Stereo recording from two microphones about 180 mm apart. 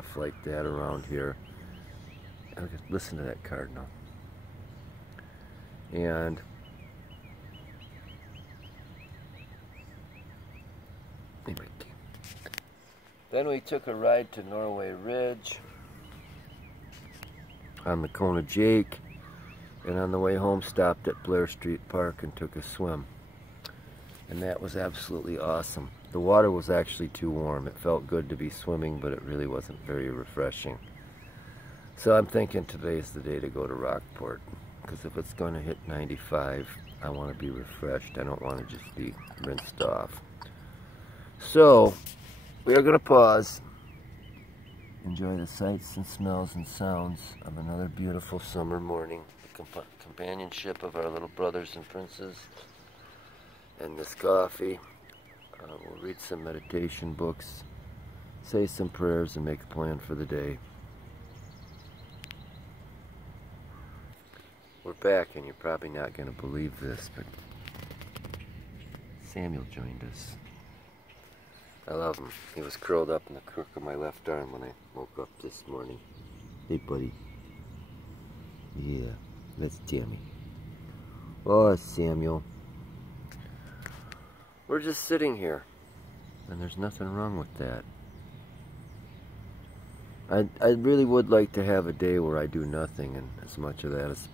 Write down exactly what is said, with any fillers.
like that around here. And listen to that cardinal. And then we took a ride to Norway Ridge on the Kona Jake, and on the way home stopped at Blair Street Park and took a swim. And that was absolutely awesome. The water was actually too warm. It felt good to be swimming, but it really wasn't very refreshing. So I'm thinking today's the day to go to Rockport, because if it's going to hit ninety-five, I want to be refreshed. I don't want to just be rinsed off. So we are going to pause, enjoy the sights and smells and sounds of another beautiful summer morning, the comp companionship of our little brothers and princes, and this coffee. Uh, we'll read some meditation books, say some prayers, and make a plan for the day. We're back, and you're probably not going to believe this, but Samuel joined us. I love him. He was curled up in the crook of my left arm when I woke up this morning. Hey, buddy. Yeah, that's Tammy. Oh, Samuel. We're just sitting here, and there's nothing wrong with that. I, I really would like to have a day where I do nothing, and as much of that as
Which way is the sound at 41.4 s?
10° left (ahead or behind).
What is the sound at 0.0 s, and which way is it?
Speech, 15° left (ahead or behind).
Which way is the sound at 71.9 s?
10° left (ahead or behind).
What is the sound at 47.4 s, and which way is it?
Speech, 30° left (ahead or behind).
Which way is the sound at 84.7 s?
10° left (ahead or behind).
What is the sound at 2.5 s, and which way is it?
Speech, 10° left (ahead or behind).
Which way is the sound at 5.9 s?
10° left (ahead or behind).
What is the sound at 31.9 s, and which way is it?
Speech, 10° left (ahead or behind).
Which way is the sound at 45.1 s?
20° left (ahead or behind).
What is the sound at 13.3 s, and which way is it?
Speech, 30° left (ahead or behind).